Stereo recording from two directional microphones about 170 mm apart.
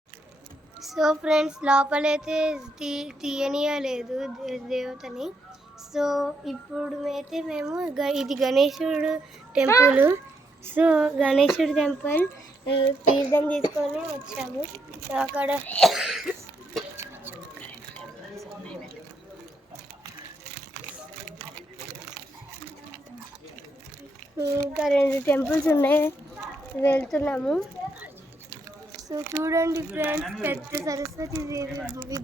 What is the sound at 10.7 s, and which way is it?
Child singing, 10° right (ahead or behind).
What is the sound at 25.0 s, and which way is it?
Speech, 10° left (ahead or behind).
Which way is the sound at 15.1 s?
5° right (ahead or behind).